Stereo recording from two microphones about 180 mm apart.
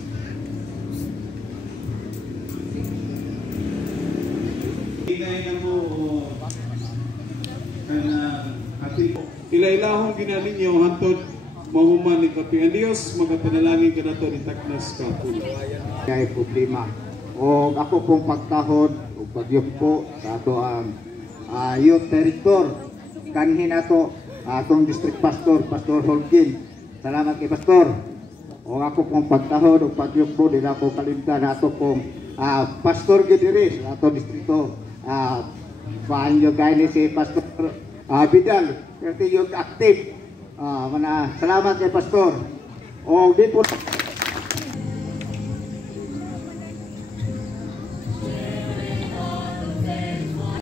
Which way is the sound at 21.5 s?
5° right (ahead or behind).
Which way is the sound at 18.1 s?
20° right (ahead or behind).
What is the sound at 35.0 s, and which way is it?
A man's voice, 15° right (ahead or behind).